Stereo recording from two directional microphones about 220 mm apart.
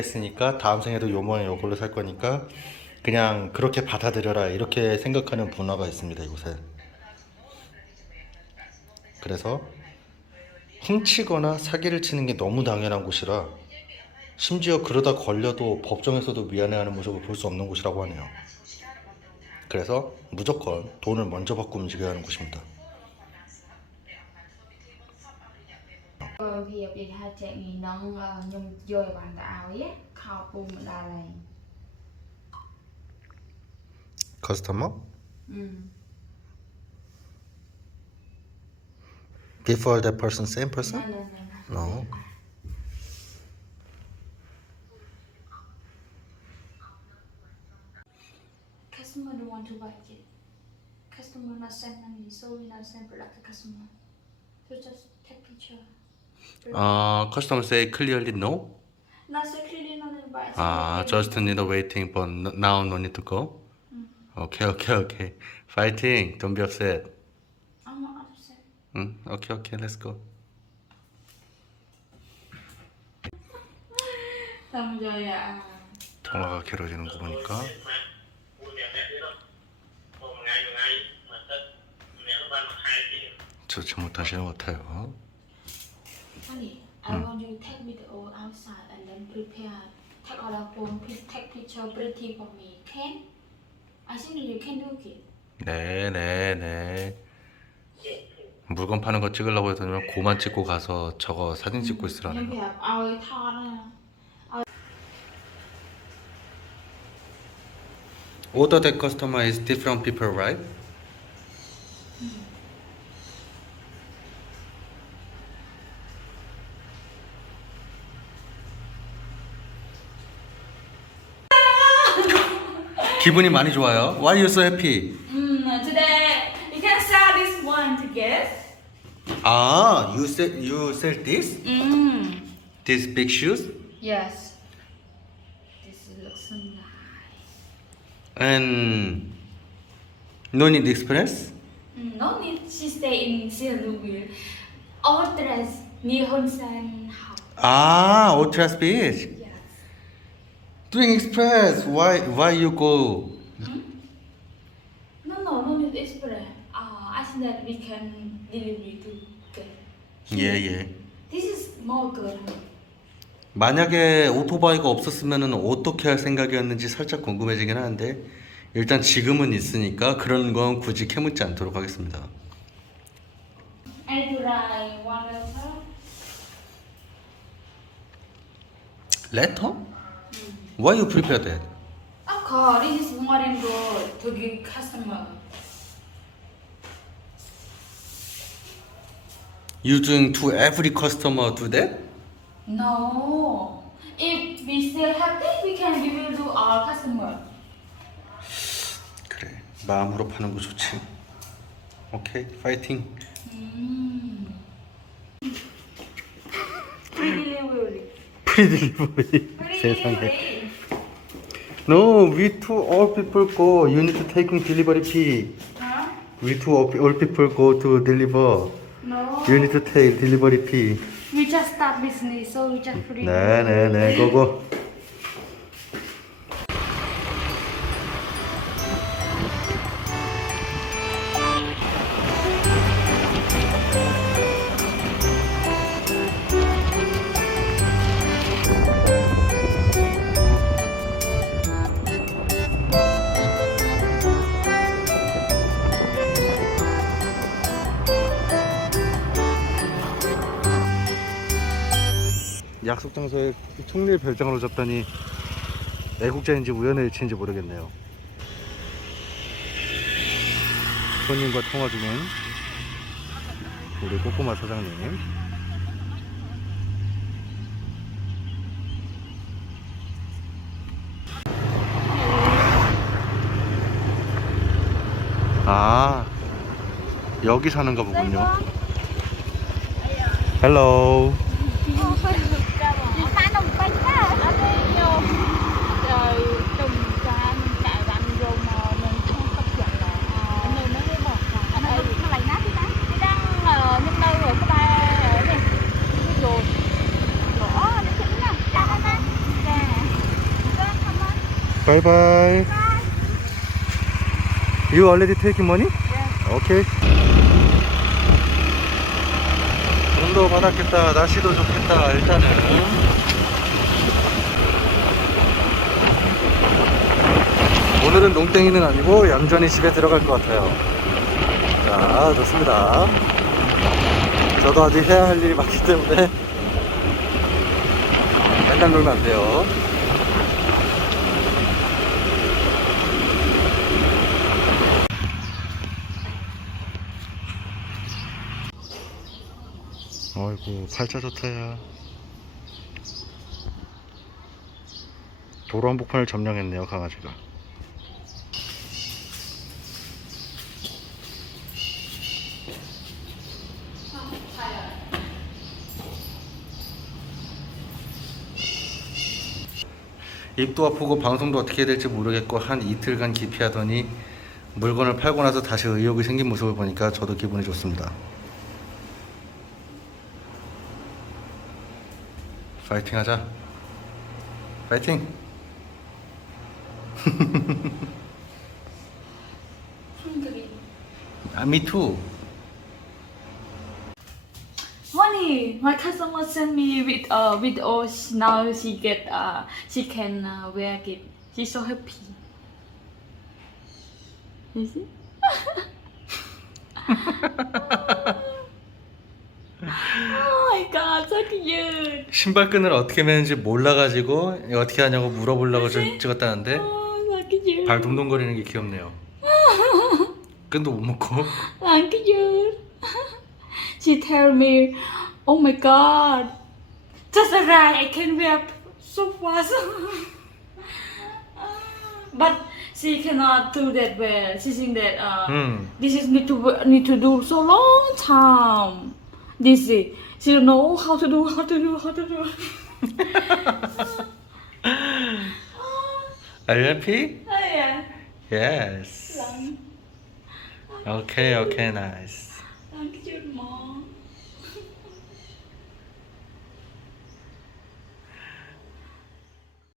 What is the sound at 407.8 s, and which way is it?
Speech, 5° right (ahead or behind).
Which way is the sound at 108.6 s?
5° right (ahead or behind).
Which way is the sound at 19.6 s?
5° right (ahead or behind).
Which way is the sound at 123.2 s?
5° right (ahead or behind).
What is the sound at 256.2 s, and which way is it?
Speech, 5° right (ahead or behind).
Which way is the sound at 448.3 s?
5° right (ahead or behind).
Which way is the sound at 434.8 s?
5° right (ahead or behind).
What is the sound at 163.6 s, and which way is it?
A man's voice, 10° right (ahead or behind).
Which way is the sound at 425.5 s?
5° right (ahead or behind).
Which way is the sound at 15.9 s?
40° left (ahead or behind).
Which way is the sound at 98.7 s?
5° right (ahead or behind).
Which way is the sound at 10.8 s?
5° right (ahead or behind).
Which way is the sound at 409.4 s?
30° left (ahead or behind).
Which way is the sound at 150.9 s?
20° right (ahead or behind).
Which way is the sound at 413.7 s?
20° left (ahead or behind).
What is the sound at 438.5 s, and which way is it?
Speech, 10° right (ahead or behind).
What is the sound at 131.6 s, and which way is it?
Music, 35° right (ahead or behind).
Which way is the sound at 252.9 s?
20° left (ahead or behind).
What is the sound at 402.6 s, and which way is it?
A man's voice, 5° right (ahead or behind).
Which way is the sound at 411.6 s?
20° left (ahead or behind).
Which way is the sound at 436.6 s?
5° right (ahead or behind).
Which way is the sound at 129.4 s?
5° right (ahead or behind).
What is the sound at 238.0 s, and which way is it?
Music, centre (ahead or behind).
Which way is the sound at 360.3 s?
10° right (ahead or behind).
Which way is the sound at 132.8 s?
5° right (ahead or behind).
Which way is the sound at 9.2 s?
5° right (ahead or behind).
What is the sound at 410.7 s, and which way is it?
Speech, 5° right (ahead or behind).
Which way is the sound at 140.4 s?
10° right (ahead or behind).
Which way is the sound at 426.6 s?
10° left (ahead or behind).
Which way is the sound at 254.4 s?
5° right (ahead or behind).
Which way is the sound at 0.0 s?
5° right (ahead or behind).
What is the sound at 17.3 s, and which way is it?
Speech, centre (ahead or behind).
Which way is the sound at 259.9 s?
30° left (ahead or behind).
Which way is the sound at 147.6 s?
10° right (ahead or behind).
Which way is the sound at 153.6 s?
15° right (ahead or behind).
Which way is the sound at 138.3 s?
5° right (ahead or behind).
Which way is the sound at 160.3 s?
10° right (ahead or behind).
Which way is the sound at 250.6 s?
Centre (ahead or behind).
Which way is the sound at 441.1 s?
5° right (ahead or behind).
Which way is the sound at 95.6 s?
5° right (ahead or behind).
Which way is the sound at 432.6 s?
5° right (ahead or behind).